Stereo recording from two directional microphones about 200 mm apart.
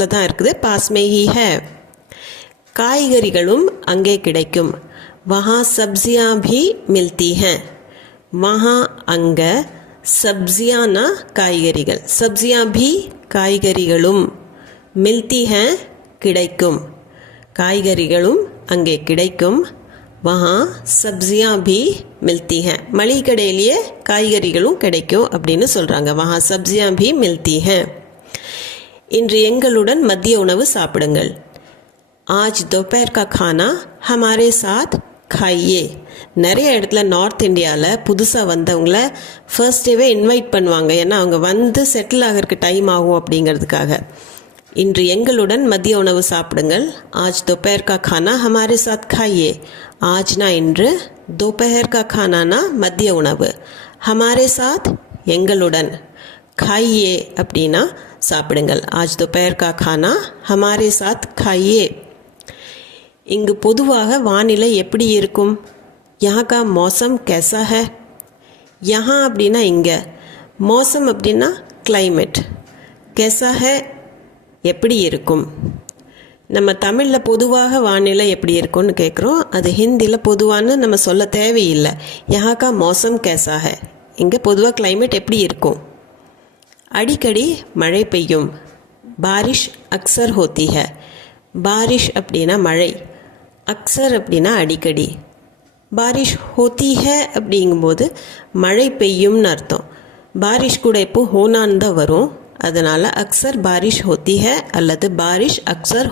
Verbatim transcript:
தான் இருக்குது, पास में ही है। காய்கறிகளும் அங்கே கிடைக்கும், वहाँ सब्जियां भी मिलती हैं। वहाँ அங்க, सब्जियां காய்கறிகள், सब्जियां भी காய்கறிகளும், मिलती हैं கிடைக்கும், காய்கறிகளும் அங்கே கிடைக்கும், वहाँ सब्जियां भी मिलती हैं। மளிகை கடையிலேயே காய்கறிகளும் கிடைக்கும் அப்படின்னு சொல்கிறாங்க, वहाँ सब्जियां भी मिलती हैं। இன்று எங்களுடன் மதிய உணவு சாப்பிடுங்கள், आज दोपहर का खाना हमारे साथ खाइए। நிறைய இடத்துல நார்த் இந்தியாவில் புதுசாக வந்தவங்கள ஃபர்ஸ்ட் டேவே இன்வைட் பண்ணுவாங்க, ஏன்னா அவங்க வந்து செட்டில் ஆகிறதுக்கு டைம் ஆகும் அப்படிங்கிறதுக்காக। இன்று எங்களுடன் மதிய உணவு சாப்பிடுங்கள், आज दोपहर का खाना हमारे साथ खाइए। ஆஜ்னா இன்று, दोपहर का खाना மதிய உணவு, हमारे साथ எங்களுடன், खाइए அப்படின்னா சாப்பிடுங்கள், आज दोपहर का खाना हमारे साथ खाइए। இங்கு பொதுவாக வானிலை எப்படி இருக்கும், यहाँ का मौसम कैसा है। यहाँ அப்படின்னா இங்கே, मौसम அப்படின்னா climate, कैसा है எப்படி இருக்கும்। நம்ம தமிழில் பொதுவாக வானிலை எப்படி இருக்கும்னு கேட்குறோம், அது ஹிந்தியில் பொதுவான்னு நம்ம சொல்ல தேவையில்லை, यहाँ का मौसम कैसा है, இங்கே பொதுவாக climate எப்படி இருக்கும்। அடிக்கடி மழை பெய்யும், बारिश अक्सर होती है। बारिश அப்படின்னா மழை, அக்சர் அப்படின்னா அடிக்கடி, बारिश होती है அப்படிங்கும்போது மழை பெய்யும்னு அர்த்தம்। बारिश கூட எப்போ ஹோனான்னு தான் வரும், அதனால் अक्सर बारिश होती है அல்லது बारिश अक्सर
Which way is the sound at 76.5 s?
50° left (ahead or behind).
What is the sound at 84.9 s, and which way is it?
A man's voice, 45° left (ahead or behind).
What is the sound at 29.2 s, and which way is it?
A woman's voice, 50° left (ahead or behind).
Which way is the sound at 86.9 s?
50° left (ahead or behind).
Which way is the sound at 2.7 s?
50° left (ahead or behind).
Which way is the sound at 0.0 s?
50° left (ahead or behind).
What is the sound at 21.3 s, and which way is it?
A woman's voice, 50° left (ahead or behind).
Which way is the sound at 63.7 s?
45° left (ahead or behind).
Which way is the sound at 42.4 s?
50° left (ahead or behind).